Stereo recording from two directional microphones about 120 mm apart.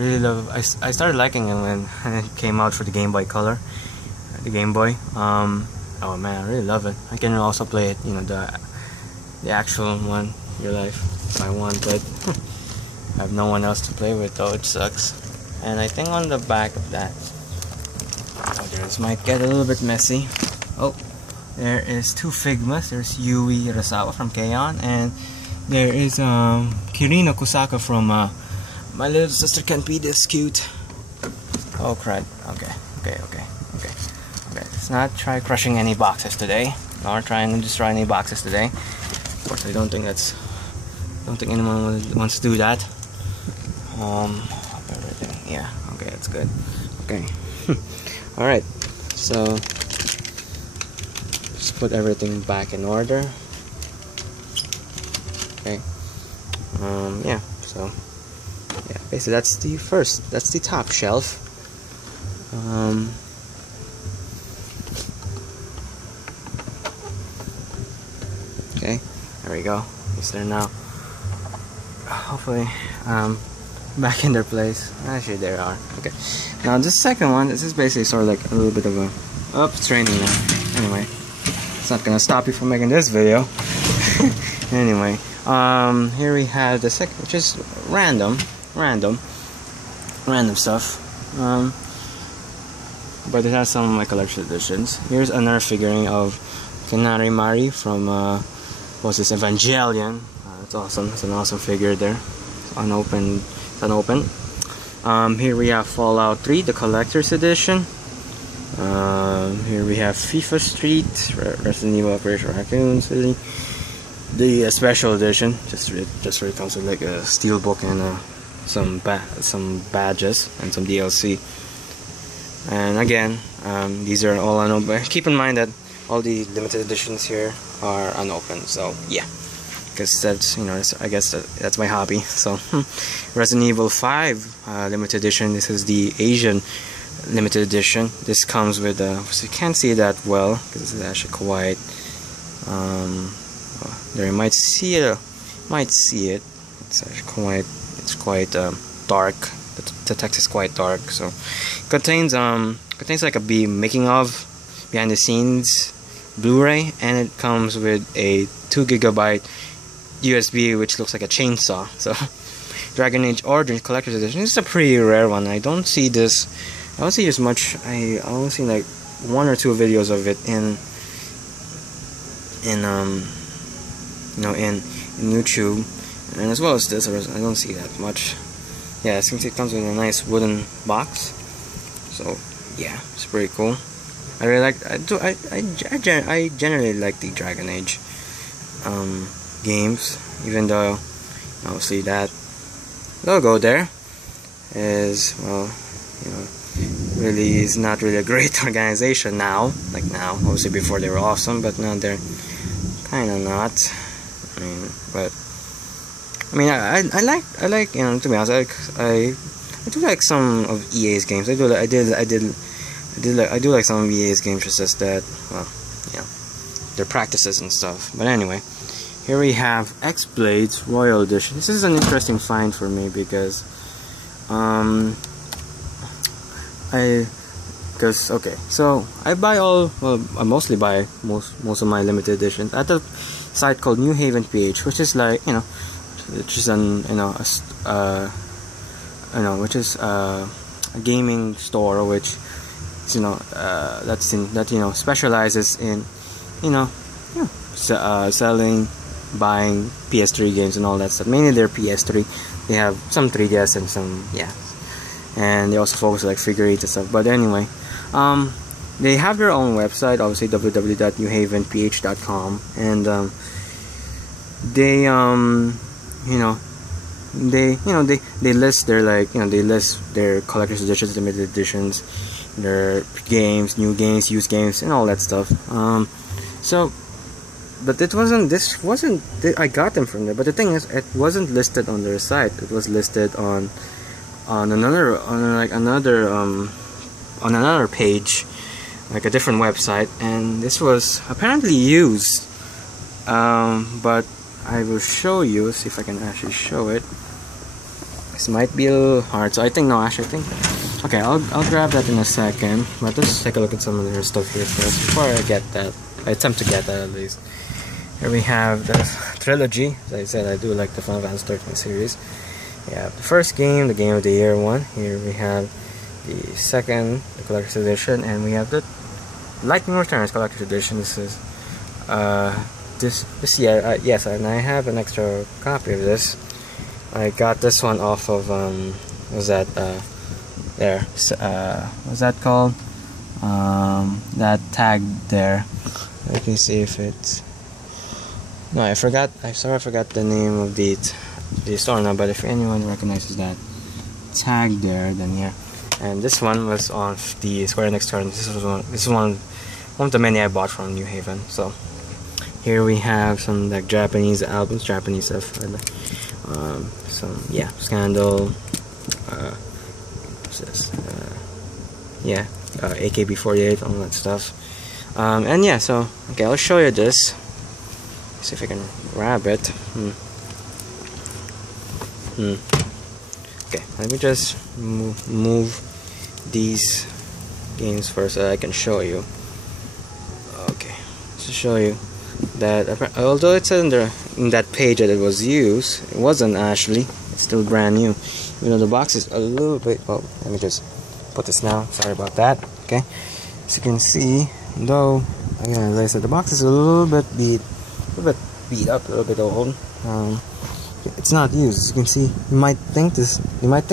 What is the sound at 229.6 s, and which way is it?
Speech, 50° left (ahead or behind).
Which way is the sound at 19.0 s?
55° left (ahead or behind).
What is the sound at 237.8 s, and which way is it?
Speech, 35° left (ahead or behind).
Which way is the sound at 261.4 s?
20° left (ahead or behind).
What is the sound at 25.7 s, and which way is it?
Speech, 90° left.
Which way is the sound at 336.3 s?
85° right.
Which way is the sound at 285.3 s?
30° left (ahead or behind).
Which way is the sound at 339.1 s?
45° right (ahead or behind).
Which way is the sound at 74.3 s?
25° right (ahead or behind).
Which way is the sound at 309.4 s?
30° left (ahead or behind).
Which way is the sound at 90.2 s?
55° right (ahead or behind).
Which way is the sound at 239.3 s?
25° left (ahead or behind).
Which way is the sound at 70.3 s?
5° left (ahead or behind).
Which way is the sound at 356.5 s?
5° left (ahead or behind).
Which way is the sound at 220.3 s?
50° left (ahead or behind).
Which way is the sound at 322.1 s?
35° left (ahead or behind).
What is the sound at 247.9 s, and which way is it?
Speech, 40° left (ahead or behind).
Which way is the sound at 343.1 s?
40° left (ahead or behind).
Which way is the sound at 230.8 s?
50° left (ahead or behind).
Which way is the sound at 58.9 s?
25° right (ahead or behind).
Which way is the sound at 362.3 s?
10° left (ahead or behind).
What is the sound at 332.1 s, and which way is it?
Speech, 25° left (ahead or behind).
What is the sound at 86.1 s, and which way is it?
Speech, 30° right (ahead or behind).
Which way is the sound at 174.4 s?
5° right (ahead or behind).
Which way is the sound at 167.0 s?
5° right (ahead or behind).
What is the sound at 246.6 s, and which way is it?
Speech, 40° left (ahead or behind).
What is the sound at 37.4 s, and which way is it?
Speech, 40° left (ahead or behind).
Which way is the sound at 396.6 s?
55° left (ahead or behind).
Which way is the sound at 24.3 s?
50° left (ahead or behind).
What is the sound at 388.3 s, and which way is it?
Speech, 55° right (ahead or behind).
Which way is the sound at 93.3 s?
60° right (ahead or behind).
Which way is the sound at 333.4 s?
20° left (ahead or behind).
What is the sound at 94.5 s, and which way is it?
Speech, 45° right (ahead or behind).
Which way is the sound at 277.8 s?
25° left (ahead or behind).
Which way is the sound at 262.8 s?
20° left (ahead or behind).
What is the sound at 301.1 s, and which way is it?
Speech, 35° left (ahead or behind).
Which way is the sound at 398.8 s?
45° left (ahead or behind).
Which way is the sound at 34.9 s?
35° left (ahead or behind).